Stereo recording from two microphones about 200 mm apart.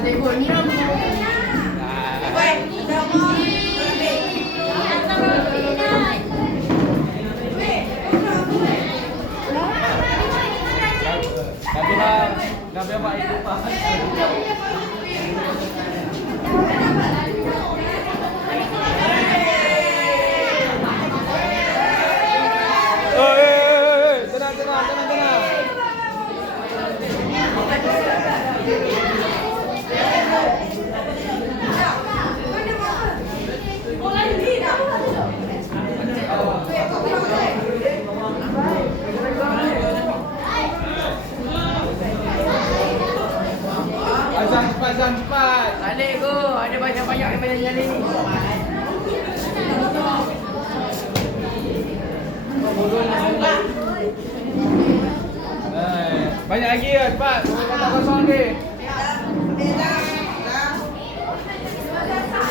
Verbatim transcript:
Gabi apa itu Pak? Oh, eh, eh, tenang, tenang, tenang, tenang. Azan cepat, Azan cepat. Balik go, ada banyak-banyak yang jalan ni. Banyak lagi ya, cepat. Kosong lagi.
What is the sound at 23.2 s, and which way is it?
Music, 10° left (ahead or behind).